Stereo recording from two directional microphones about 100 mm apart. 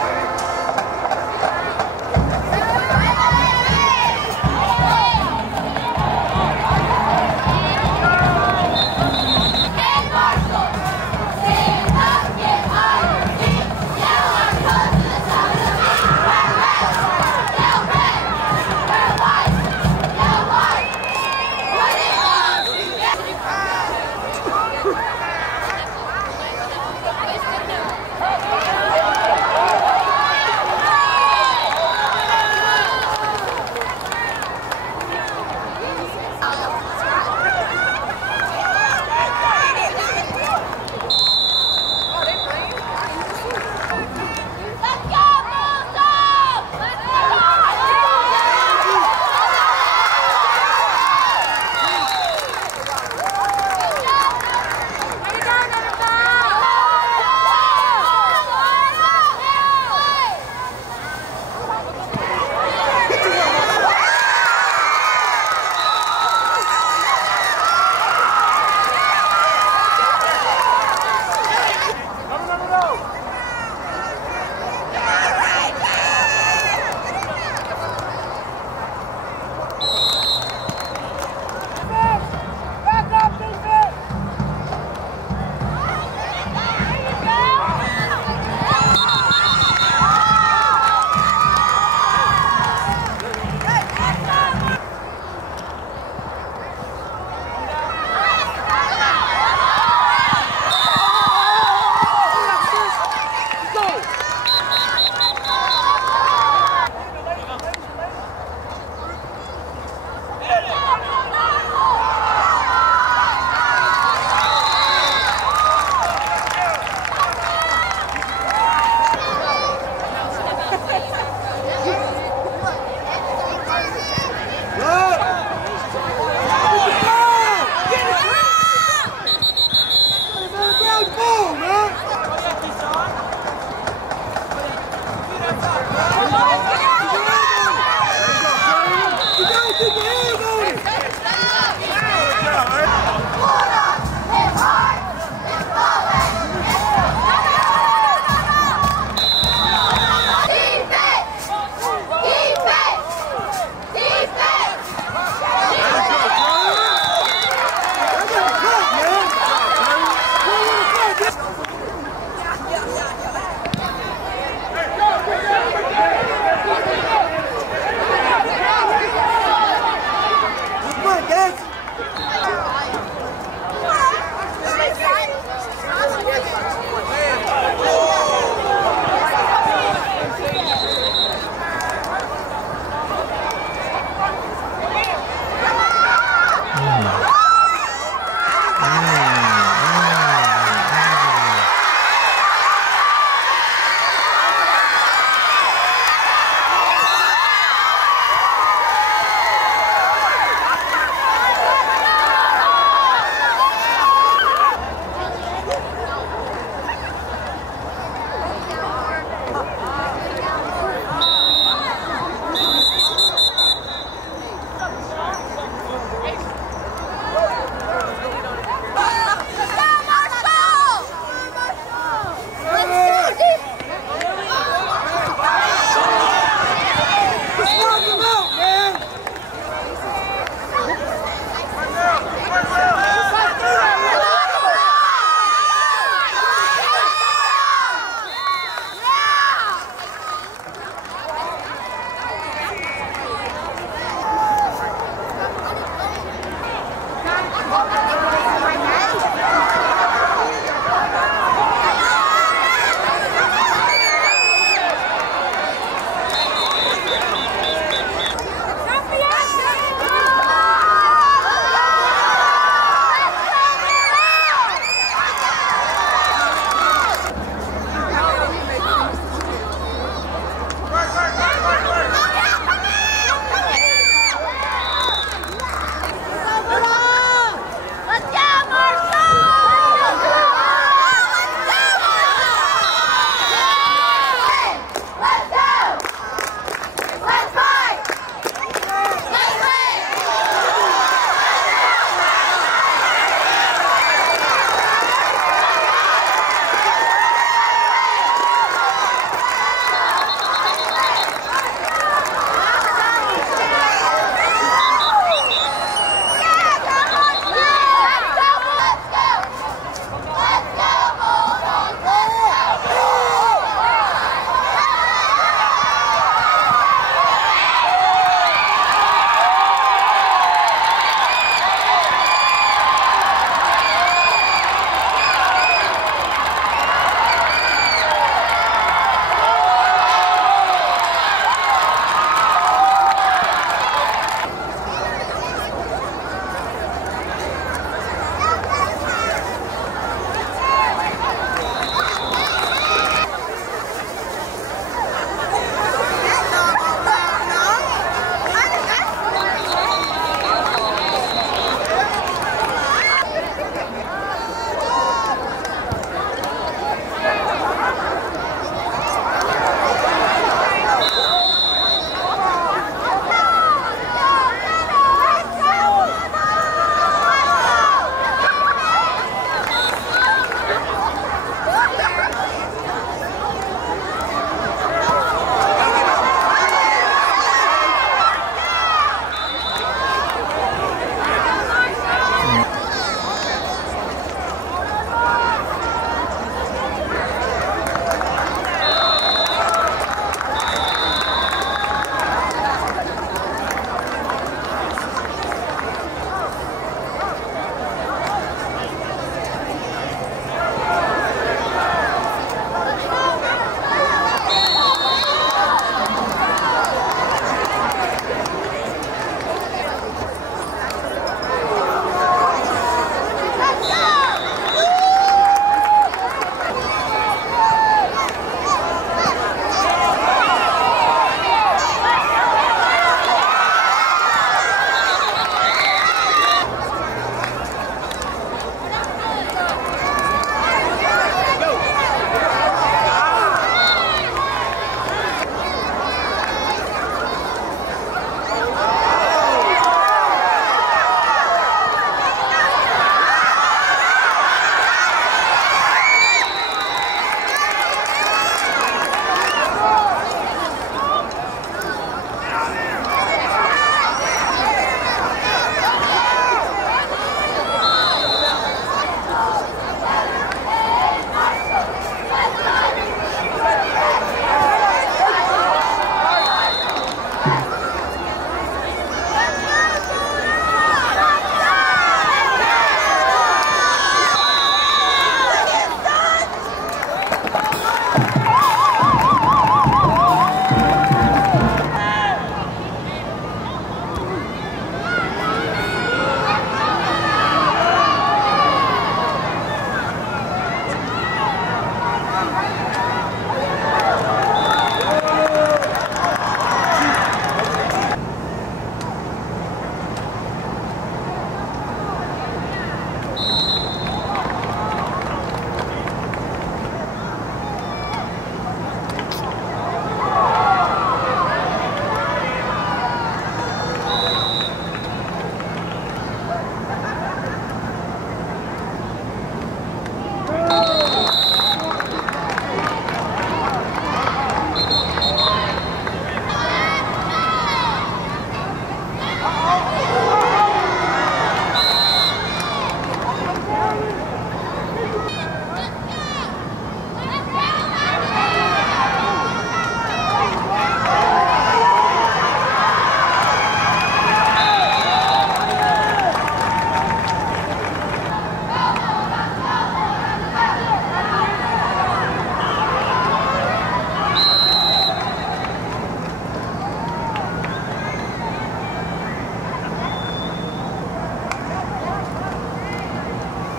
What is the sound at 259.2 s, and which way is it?
Run, 35° left (ahead or behind).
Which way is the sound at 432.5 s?
30° right (ahead or behind).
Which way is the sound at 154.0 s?
35° right (ahead or behind).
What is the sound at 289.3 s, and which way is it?
Crowd, 35° left (ahead or behind).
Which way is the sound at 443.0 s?
35° left (ahead or behind).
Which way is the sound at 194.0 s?
35° left (ahead or behind).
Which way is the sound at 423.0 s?
30° right (ahead or behind).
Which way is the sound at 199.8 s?
35° left (ahead or behind).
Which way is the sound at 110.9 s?
35° right (ahead or behind).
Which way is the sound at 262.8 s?
35° left (ahead or behind).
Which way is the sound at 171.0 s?
30° right (ahead or behind).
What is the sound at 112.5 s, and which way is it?
Run, 35° right (ahead or behind).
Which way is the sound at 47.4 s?
35° right (ahead or behind).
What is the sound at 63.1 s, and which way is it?
Run, 30° right (ahead or behind).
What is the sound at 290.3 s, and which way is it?
Run, 30° right (ahead or behind).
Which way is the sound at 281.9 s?
30° right (ahead or behind).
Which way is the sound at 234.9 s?
30° right (ahead or behind).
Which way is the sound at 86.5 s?
30° right (ahead or behind).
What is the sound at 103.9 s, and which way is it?
Run, 35° right (ahead or behind).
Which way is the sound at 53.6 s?
35° right (ahead or behind).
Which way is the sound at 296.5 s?
35° right (ahead or behind).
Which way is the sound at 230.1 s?
30° right (ahead or behind).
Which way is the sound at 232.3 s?
30° right (ahead or behind).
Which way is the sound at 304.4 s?
30° right (ahead or behind).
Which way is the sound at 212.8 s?
20° left (ahead or behind).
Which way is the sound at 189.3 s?
30° right (ahead or behind).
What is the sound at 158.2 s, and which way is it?
Run, 30° right (ahead or behind).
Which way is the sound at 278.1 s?
15° right (ahead or behind).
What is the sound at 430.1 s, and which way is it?
Run, 30° right (ahead or behind).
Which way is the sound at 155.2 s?
35° right (ahead or behind).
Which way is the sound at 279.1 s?
5° right (ahead or behind).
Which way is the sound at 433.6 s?
35° right (ahead or behind).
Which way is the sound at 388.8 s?
35° right (ahead or behind).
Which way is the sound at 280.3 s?
30° right (ahead or behind).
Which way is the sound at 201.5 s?
30° left (ahead or behind).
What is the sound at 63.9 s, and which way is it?
Crowd, 30° right (ahead or behind).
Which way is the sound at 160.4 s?
30° right (ahead or behind).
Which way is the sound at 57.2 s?
35° right (ahead or behind).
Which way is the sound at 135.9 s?
35° right (ahead or behind).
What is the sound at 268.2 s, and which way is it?
Chatter, 30° right (ahead or behind).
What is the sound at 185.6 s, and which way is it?
Run, 30° right (ahead or behind).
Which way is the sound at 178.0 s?
30° right (ahead or behind).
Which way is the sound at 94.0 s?
30° right (ahead or behind).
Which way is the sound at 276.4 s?
40° left (ahead or behind).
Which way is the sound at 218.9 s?
35° right (ahead or behind).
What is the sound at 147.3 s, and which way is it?
Music, 30° right (ahead or behind).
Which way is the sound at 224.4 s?
25° right (ahead or behind).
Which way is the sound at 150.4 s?
35° right (ahead or behind).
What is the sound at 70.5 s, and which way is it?
Run, 30° right (ahead or behind).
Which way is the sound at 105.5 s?
35° right (ahead or behind).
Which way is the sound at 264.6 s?
30° right (ahead or behind).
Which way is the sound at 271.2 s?
30° right (ahead or behind).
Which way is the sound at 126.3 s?
35° right (ahead or behind).